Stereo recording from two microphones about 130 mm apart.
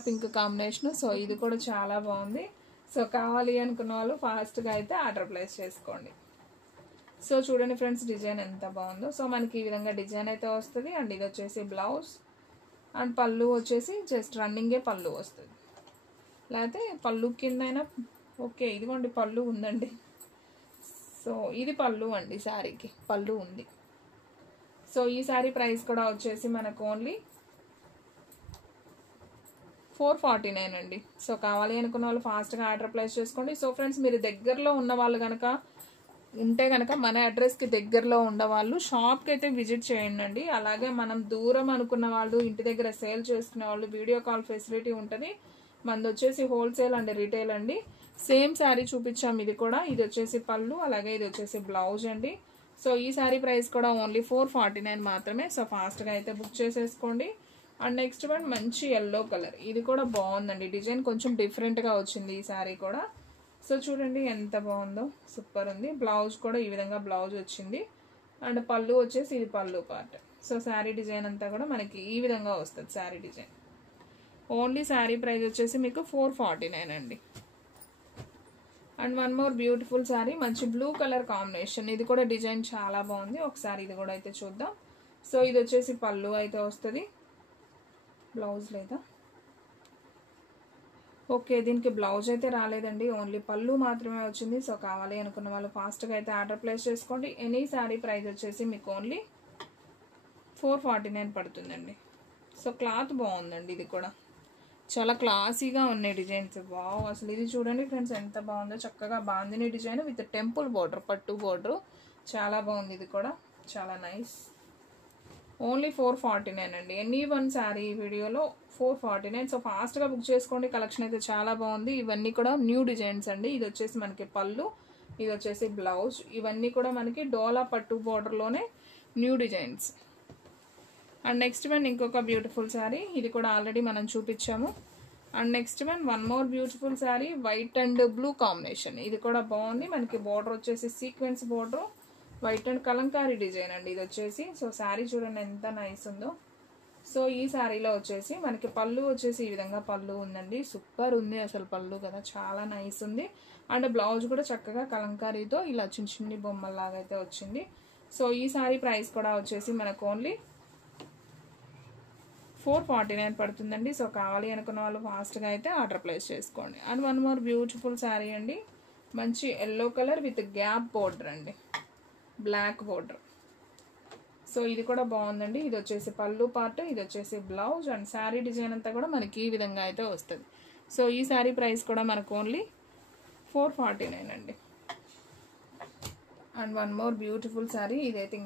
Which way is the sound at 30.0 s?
40° left (ahead or behind).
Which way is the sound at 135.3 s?
65° left (ahead or behind).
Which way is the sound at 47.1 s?
45° left (ahead or behind).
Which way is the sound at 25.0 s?
45° left (ahead or behind).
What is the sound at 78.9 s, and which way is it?
Speech, 55° left (ahead or behind).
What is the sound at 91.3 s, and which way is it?
Speech, 50° left (ahead or behind).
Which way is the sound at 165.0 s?
55° left (ahead or behind).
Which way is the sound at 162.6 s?
55° left (ahead or behind).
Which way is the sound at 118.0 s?
45° left (ahead or behind).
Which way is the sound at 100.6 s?
55° left (ahead or behind).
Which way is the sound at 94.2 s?
50° left (ahead or behind).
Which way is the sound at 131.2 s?
60° left (ahead or behind).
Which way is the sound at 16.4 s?
45° left (ahead or behind).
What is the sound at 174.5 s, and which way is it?
A woman's voice, 50° left (ahead or behind).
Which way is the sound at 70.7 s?
50° left (ahead or behind).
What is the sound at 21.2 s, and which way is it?
A woman's voice, 45° left (ahead or behind).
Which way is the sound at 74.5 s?
60° left (ahead or behind).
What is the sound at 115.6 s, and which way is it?
Speech, 40° left (ahead or behind).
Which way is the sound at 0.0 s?
45° left (ahead or behind).